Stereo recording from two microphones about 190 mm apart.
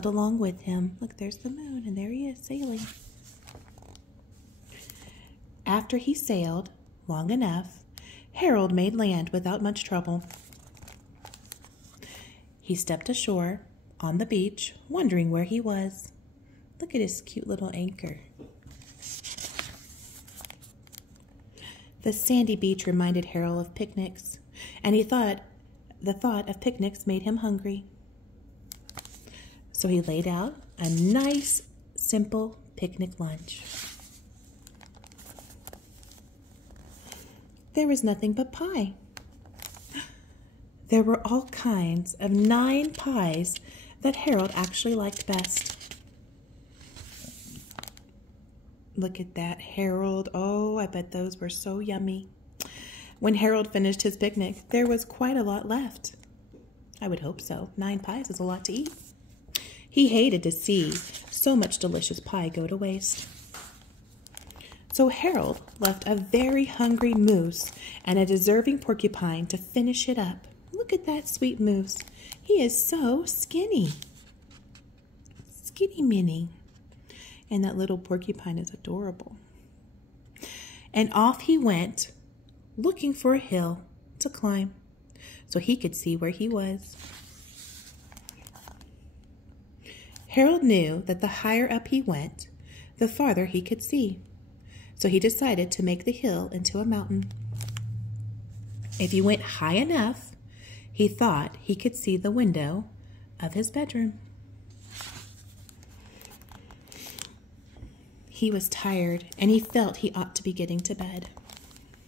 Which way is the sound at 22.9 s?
40° left (ahead or behind).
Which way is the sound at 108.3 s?
45° left (ahead or behind).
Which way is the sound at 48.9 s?
45° left (ahead or behind).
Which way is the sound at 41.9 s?
45° left (ahead or behind).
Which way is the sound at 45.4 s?
40° right (ahead or behind).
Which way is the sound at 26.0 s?
40° left (ahead or behind).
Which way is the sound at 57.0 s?
40° left (ahead or behind).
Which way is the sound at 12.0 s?
45° left (ahead or behind).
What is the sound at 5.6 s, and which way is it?
A woman's voice, 40° left (ahead or behind).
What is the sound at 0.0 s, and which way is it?
A woman's voice, 40° left (ahead or behind).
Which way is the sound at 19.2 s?
45° right (ahead or behind).